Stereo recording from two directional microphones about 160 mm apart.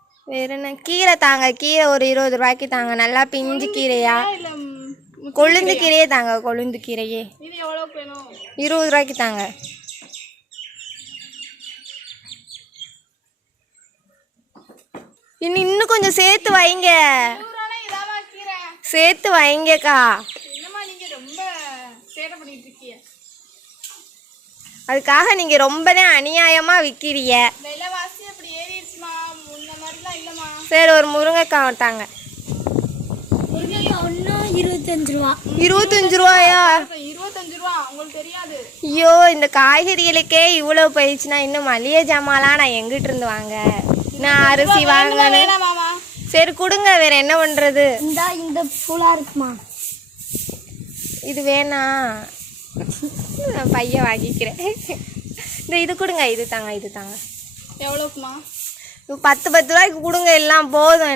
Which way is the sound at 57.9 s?
45° left (ahead or behind).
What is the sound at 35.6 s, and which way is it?
Speech, 20° left (ahead or behind).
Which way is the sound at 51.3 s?
15° left (ahead or behind).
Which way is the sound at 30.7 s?
5° left (ahead or behind).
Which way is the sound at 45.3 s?
40° left (ahead or behind).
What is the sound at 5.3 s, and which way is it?
A child's voice, 15° left (ahead or behind).